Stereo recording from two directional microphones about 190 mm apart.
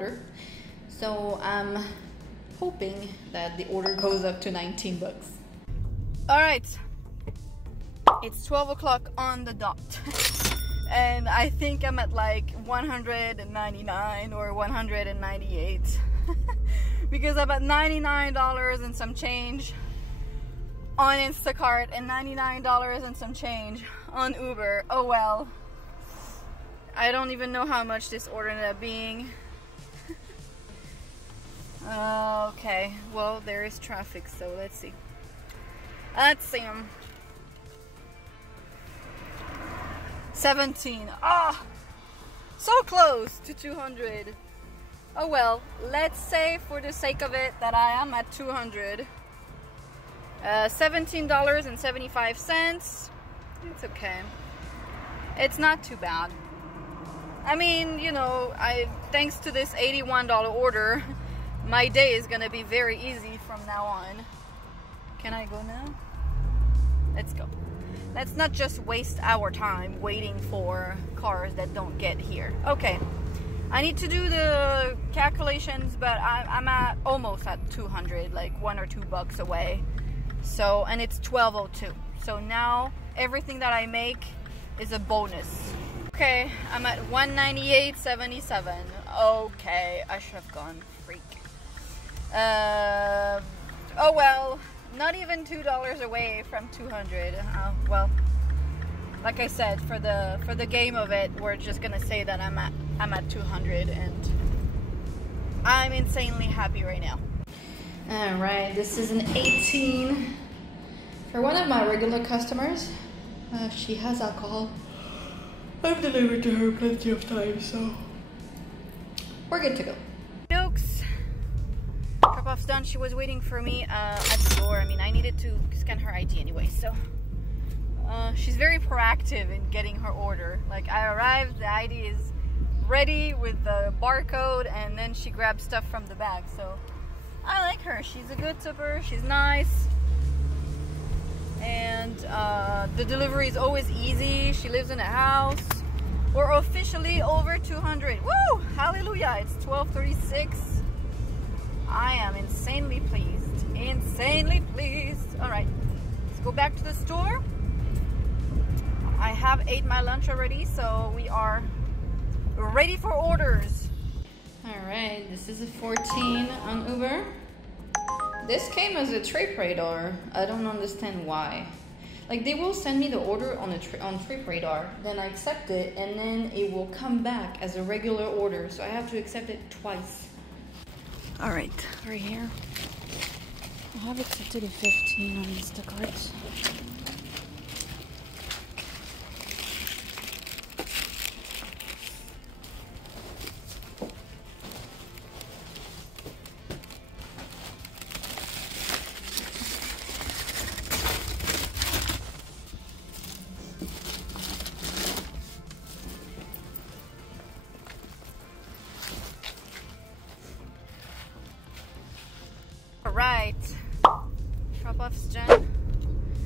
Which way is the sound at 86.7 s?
5° right (ahead or behind).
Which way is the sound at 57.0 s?
Centre (ahead or behind).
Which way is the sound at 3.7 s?
Centre (ahead or behind).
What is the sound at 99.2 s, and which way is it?
Speech, 10° right (ahead or behind).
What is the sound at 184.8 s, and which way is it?
Speech, centre (ahead or behind).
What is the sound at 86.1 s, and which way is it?
Speech, 5° right (ahead or behind).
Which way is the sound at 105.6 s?
10° right (ahead or behind).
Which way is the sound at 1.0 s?
15° right (ahead or behind).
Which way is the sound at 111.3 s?
20° right (ahead or behind).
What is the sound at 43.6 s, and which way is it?
Speech, 5° right (ahead or behind).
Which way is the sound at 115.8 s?
10° right (ahead or behind).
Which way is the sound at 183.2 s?
Centre (ahead or behind).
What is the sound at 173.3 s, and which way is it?
A woman's voice, 15° right (ahead or behind).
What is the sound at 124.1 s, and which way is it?
Speech, centre (ahead or behind).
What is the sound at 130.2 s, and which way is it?
Speech, 10° right (ahead or behind).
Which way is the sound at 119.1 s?
15° right (ahead or behind).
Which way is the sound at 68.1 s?
15° right (ahead or behind).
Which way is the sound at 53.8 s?
5° right (ahead or behind).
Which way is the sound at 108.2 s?
10° right (ahead or behind).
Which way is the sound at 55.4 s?
Centre (ahead or behind).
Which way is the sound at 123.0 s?
10° right (ahead or behind).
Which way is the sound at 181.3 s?
5° right (ahead or behind).